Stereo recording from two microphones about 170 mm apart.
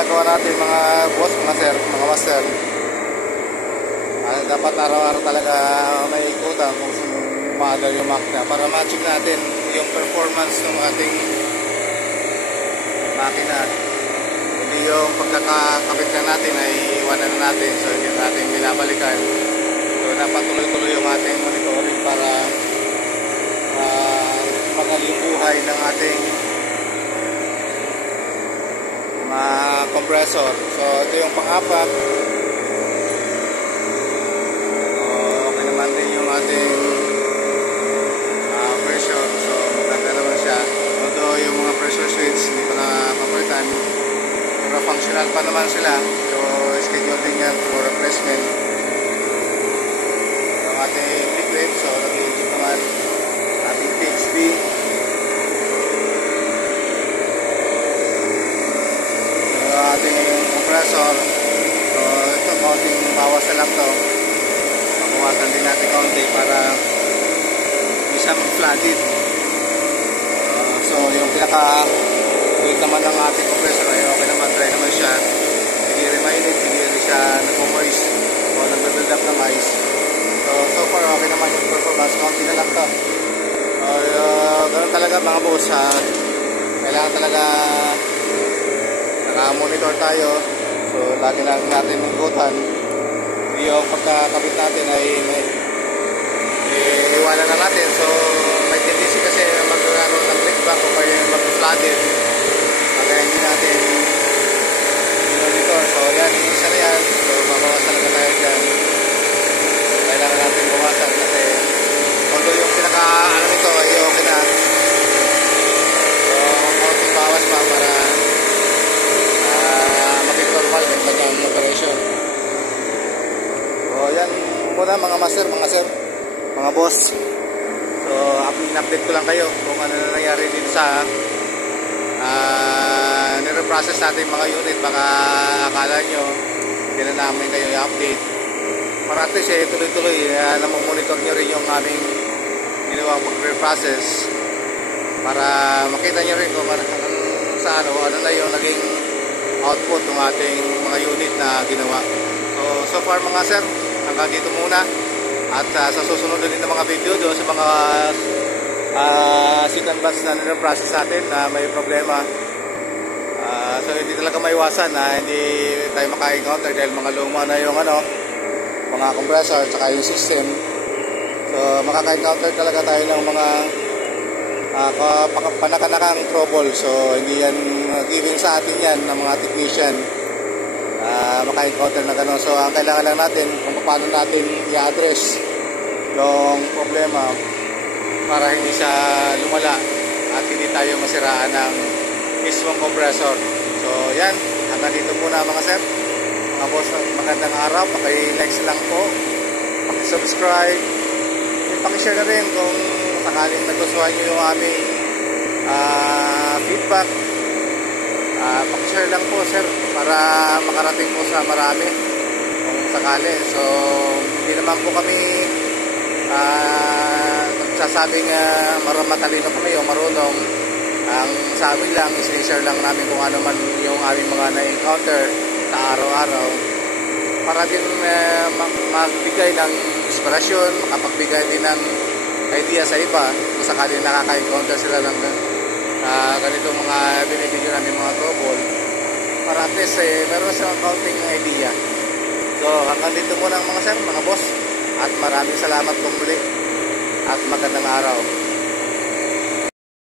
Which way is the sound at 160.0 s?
20° right (ahead or behind).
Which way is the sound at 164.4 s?
10° right (ahead or behind).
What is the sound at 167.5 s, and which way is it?
Speech, 10° right (ahead or behind).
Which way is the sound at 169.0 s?
25° right (ahead or behind).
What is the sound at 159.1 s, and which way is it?
Vehicle, 30° right (ahead or behind).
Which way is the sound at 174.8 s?
30° right (ahead or behind).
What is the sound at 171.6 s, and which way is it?
Speech, 25° right (ahead or behind).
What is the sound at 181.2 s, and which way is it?
Speech, 20° right (ahead or behind).